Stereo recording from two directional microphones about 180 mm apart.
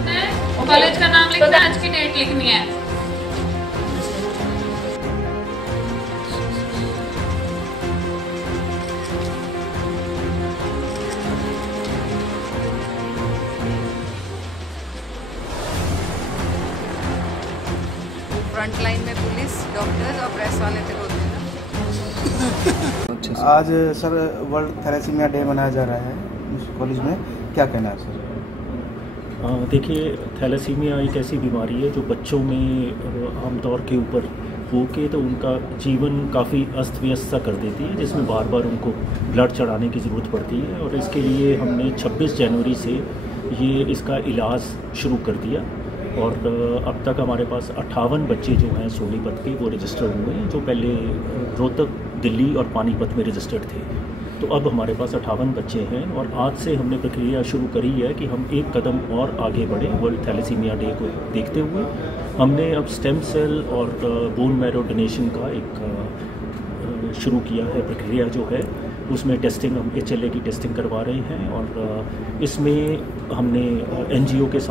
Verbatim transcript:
College का नाम लिखना है, आज की डेट लिखनी है। फ्रंट लाइन में पुलिस, डॉक्टर्स और प्रेस वाले थे होते हैं। आज सर वर्ल्ड थैलेसीमिया डे मनाया जा रहा है कॉलेज में, क्या कहना है सर? देखिए, थैलेसीमिया एक ऐसी बीमारी है जो बच्चों में आमतौर के ऊपर होके तो उनका जीवन काफ़ी अस्त व्यस्त सा कर देती है, जिसमें बार बार उनको ब्लड चढ़ाने की ज़रूरत पड़ती है। और इसके लिए हमने छब्बीस जनवरी से ये इसका इलाज शुरू कर दिया और अब तक हमारे पास अट्ठावन बच्चे जो हैं सोनीपत के वो रजिस्टर्ड हुए हैं, जो पहले रोहतक, दिल्ली और पानीपत में रजिस्टर्ड थे। तो अब हमारे पास अट्ठावन बच्चे हैं और आज से हमने प्रक्रिया शुरू करी है कि हम एक कदम और आगे बढ़े वर्ल्ड थैलेसीमिया डे को देखते हुए। हमने अब स्टेम सेल और बोन मैरो डोनेशन का एक शुरू किया है प्रक्रिया जो है, उसमें टेस्टिंग हम एच एल ए की टेस्टिंग करवा रहे हैं और इसमें हमने एन जी ओ के साथ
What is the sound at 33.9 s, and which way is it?
A man's voice, 5° left (ahead or behind).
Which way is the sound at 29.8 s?
5° left (ahead or behind).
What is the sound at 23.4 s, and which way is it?
A man's voice, 20° left (ahead or behind).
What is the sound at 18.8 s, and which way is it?
Music, centre (ahead or behind).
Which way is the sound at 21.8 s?
Centre (ahead or behind).